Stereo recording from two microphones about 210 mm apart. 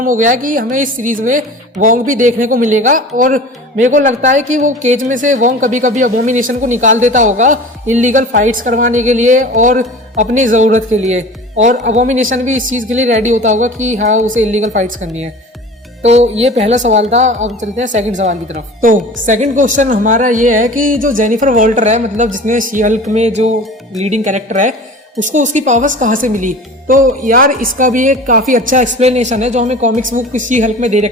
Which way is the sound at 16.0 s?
30° right (ahead or behind).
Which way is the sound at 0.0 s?
35° right (ahead or behind).